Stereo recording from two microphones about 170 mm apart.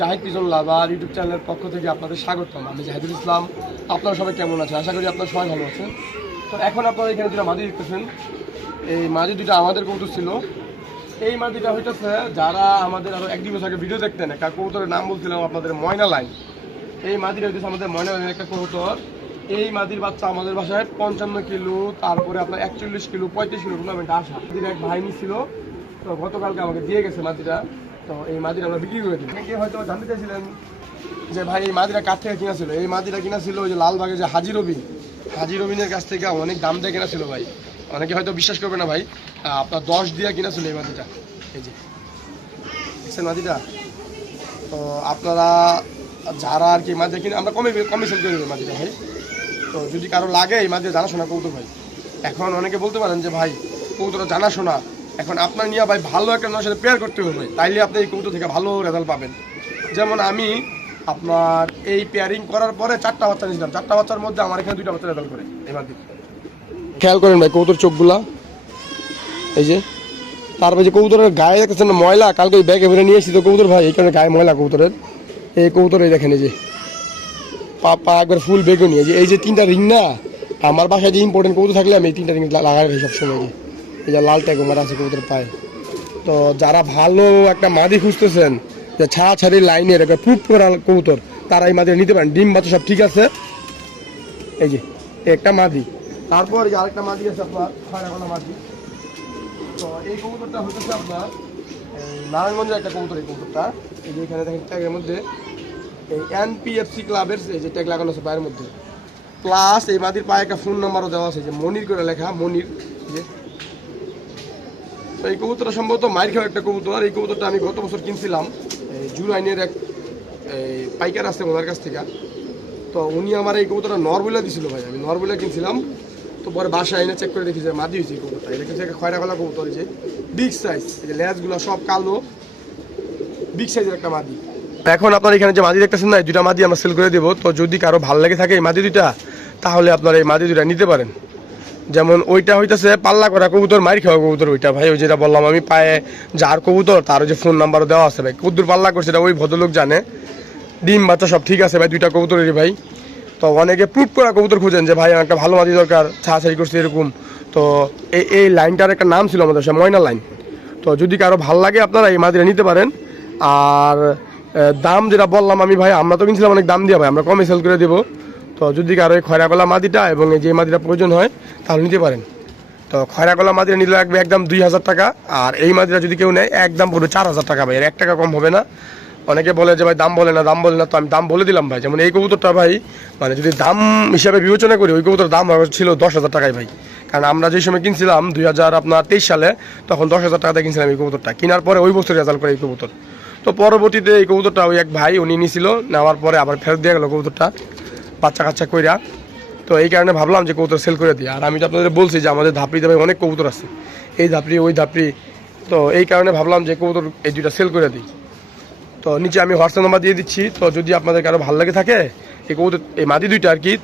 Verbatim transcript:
জাহিদ পিজল্লাহ বা ইউটিউব চ্যানেলের পক্ষ থেকে আপনাদের স্বাগতম। আমি জাহিদুল ইসলাম। আপনারা সবাই কেমন আছেন? আশা করি আপনারা সবাই ভালো আছেন। তো এখন আপনারা এখানে দুটো মাদি দেখতেছেন, এই মাদি দুটো আমাদের কবুতর ছিল। এই মাদিটা হইতেছে যারা আমাদের আরও এক দুই বছর আগে ভিডিও দেখতেন, একটা কবুতরের নাম বলছিলাম আপনাদের ময়না লাইন। এই মাদিটা হইতেছে আমাদের ময়না লাইনের একটা কবুতর। এই মাদির বাচ্চা আমাদের বাসায় পঞ্চান্ন কিলো, তারপরে আপনার একচল্লিশ কিলো, পঁয়ত্রিশ কিলো টুর্নামেন্ট আসা। মাদির এক ভাই নিচ্ছিল, তো গতকালকে আমাকে দিয়ে গেছে মাদিটা। তো এই মাদিটা আমরা বিক্রি করে দিই। অনেকে হয়তো জানতে চাইছিলেন যে ভাই এই মাদিটা কার থেকে কিনা ছিল। এই মাদিটা কিনা ছিল ওই যে লালবাগে যে হাজি রবি, হাজি রবিনের কাছ থেকে অনেক দাম দিয়ে কেনা ছিল ভাই। অনেকে হয়তো বিশ্বাস করবে না ভাই, আপনার দশ দিয়ে কিনা ছিল এই মাদিটা। এই যে দেখছেন মাদিটা। তো আপনারা যারা আর কি মাদি কিনে আমরা কমে কমে সেল করে দেবো মাদিটা ভাই। তো যদি কারো লাগে এই মাদিটা জানাশোনা কবুতর ভাই। এখন অনেকে বলতে পারেন যে ভাই কবুতরটা জানাশোনা, এখন আপনার নিয়ে ভাই ভালো একটা নয় সাথে পেয়ার করতে হবে ভাই, তাইলে আপনি এই কবুতর থেকে ভালো রেজাল্ট পাবেন। যেমন আমি আপনার এই পেয়ারিং করার পরে চারটা বাচ্চা নিয়েছিলাম, চারটা বাচ্চার মধ্যে আমার এখানে দুইটা বাচ্চা রেজাল্ট করে এই মাদি। খেয়াল করেন ভাই কবুতর চোখগুলা, এই যে। তারপরে যে কবুতরের গায়ে দেখতেছেন ময়লা, কালকে ওই ব্যাগে ভরে নিয়ে এসেছি তো কবুতর ভাই, এই কারণে গায়ে ময়লা কবুতরের। এই কবুতর এই দেখেন, এই যে পা পা একবার ফুল বেগুনি। এই যে এই যে তিনটা রিং না, আমার বাসায় যে ইম্পর্টেন্ট কবুতর থাকলে আমি এই তিনটা রিং লাগাই রাখি সবসময়। যে এই যে লাল ট্যাগ মারা আছে কবুতর পায়ে। তো যারা ভালো একটা মাদি খুঁজতেছেন যে ছাড়া ছাড়ি লাইনের একটা প্রুফ করা কবুতর, তারা এই মাদি নিতে পারেন। ডিম বাচ্চা সব ঠিক আছে। এই যে একটা মাদি, তারপর এই আরেকটা মাদি আছে আপনার খয়রাগোনা মাদি। তো এই কবুতরটা হতেছে আপনার নারায়ণগঞ্জের একটা কবুতর। এই কবুতরটা এই যে এখানে দেখেন ট্যাগের মধ্যে এই এনপিএফসি ক্লাবের এই যে ট্যাগ লাগানো আছে পায়ের মধ্যে। প্লাস এই মাদির পায়ে একটা ফোন নাম্বারও দেওয়া আছে, যে মনির করে লেখা, মনির। যে তো এই কবুতরটা সম্ভবত মাইর খাওয়া একটা কবুতর। এই কবুতরটা আমি গত বছর কিনছিলাম এই জুরাইনের এক পাইকার আসছে ওনার কাছ থেকে। তো উনি আমার এই কবুতরটা নরবুলা দিছিল ভাই, আমি নরবুলা কিনছিলাম। তো পরে বাসায় এনে চেক করে দেখি যে মাদি হয়েছে এই কবুতরটা। এটা হচ্ছে একটা খয়রাগোলা কবুতর, যে বিগ সাইজ, এই যে লেজগুলো সব কালো, বিগ সাইজের একটা মাদি। এখন আপনার এখানে যে মাদি দেখতেছেন না, এই দুটা মাদি আমরা সেল করে দেবো। তো যদি কারো ভালো লেগে থাকে এই মাদি দুইটা, তাহলে আপনারা এই মাদি দুইটা নিতে পারেন। যেমন ওইটা হইতেছে পাল্লা করা কবুতর, মাইর খাওয়া কবুতর ওইটা ভাই। ওই যেটা বললাম আমি পায়ে যার কবুতর, তার যে ফোন নাম্বারও দেওয়া আছে ভাই। কবুতর পাল্লা করছে এটা ওই ভদ্রলোক জানে। ডিম বাচ্চা সব ঠিক আছে ভাই দুইটা কবুতরেরই ভাই। তো অনেকে প্রুফ করা কবুতর খুঁজেন যে ভাই আমার একটা ভালো মাদি দরকার, ছাড়াছাড়ি করছে এরকম। তো এই এই লাইনটার একটা নাম ছিল আমাদের সে ময়না লাইন। তো যদি কারো ভালো লাগে আপনারা এই মাদিটা নিতে পারেন। আর দাম যেটা বললাম আমি ভাই, আমরা তো কিনছিলাম অনেক দাম দিয়ে ভাই, আমরা কমে সেল করে দেবো। তো যদি কারো এই খয়রাগোলা মাদিটা এবং এই যে মাদিটা প্রয়োজন হয় তাহলে নিতে পারেন। তো খয়রাগোলা মাদিটা নিলে লাগবে একদম দুই হাজার টাকা, আর এই মাদিটা যদি কেউ নেয় একদম পুরো চার হাজার টাকা ভাই, এর এক টাকা কম হবে না। অনেকে বলে যে ভাই দাম বলে না, দাম বলে না, তো আমি দাম বলে দিলাম ভাই। যেমন এই কবুতরটা ভাই, মানে যদি দাম হিসাবে বিবেচনা করি, ওই কবুতর দাম ছিল দশ হাজার টাকায় ভাই। কারণ আমরা যে সময় কিনছিলাম দুই হাজার আপনার তেইশ সালে, তখন দশ হাজার টাকাতে কিনছিলাম এই কবুতরটা। কেনার পরে ওই বছর রেজাল্ট করে এই কবুতর। তো পরবর্তীতে এই কবুতরটা ওই এক ভাই উনি নিয়েছিল, নেওয়ার পরে আবার ফেরত দিয়ে গেল কবুতরটা বাচ্চা কাচ্চা কইরা। তো এই কারণে ভাবলাম যে কবুতর সেল করে দিই। আর আমি তো আপনাদের বলছি যে আমাদের ধাপড়িতে ভাই অনেক কবুতর আছে, এই ধাপড়ি ওই ধাপড়ি। তো এই কারণে ভাবলাম যে কবুতর এই দুইটা সেল করে দিই। তো নিচে আমি হোয়াটসঅ্যাপ নাম্বার দিয়ে দিচ্ছি। তো যদি আপনাদের কারো ভালো লাগে থাকে এই কবুতর এই মাদি দুইটা আর কি,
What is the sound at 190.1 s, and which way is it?
A man's voice, 10° left (ahead or behind).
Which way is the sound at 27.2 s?
20° left (ahead or behind).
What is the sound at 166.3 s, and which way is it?
A man's voice, centre (ahead or behind).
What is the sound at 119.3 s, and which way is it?
A man's voice, 5° left (ahead or behind).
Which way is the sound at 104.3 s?
5° left (ahead or behind).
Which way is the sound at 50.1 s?
10° left (ahead or behind).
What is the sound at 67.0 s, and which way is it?
Speech, 35° left (ahead or behind).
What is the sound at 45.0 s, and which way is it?
Speech, 15° left (ahead or behind).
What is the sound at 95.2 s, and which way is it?
A man's voice, 90° left.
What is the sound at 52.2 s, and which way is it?
Speech, centre (ahead or behind).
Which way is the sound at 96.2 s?
55° left (ahead or behind).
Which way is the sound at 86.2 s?
80° left.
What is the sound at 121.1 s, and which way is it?
A man's voice, 10° left (ahead or behind).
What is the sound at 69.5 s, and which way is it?
A man's voice, 40° left (ahead or behind).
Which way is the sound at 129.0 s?
20° left (ahead or behind).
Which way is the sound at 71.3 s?
40° left (ahead or behind).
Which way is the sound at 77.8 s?
45° left (ahead or behind).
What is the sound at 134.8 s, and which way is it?
A man's voice, 5° left (ahead or behind).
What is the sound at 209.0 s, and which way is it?
Speech, 15° left (ahead or behind).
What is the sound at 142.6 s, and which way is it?
A man's voice, 10° left (ahead or behind).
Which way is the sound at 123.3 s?
5° left (ahead or behind).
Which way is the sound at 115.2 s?
10° left (ahead or behind).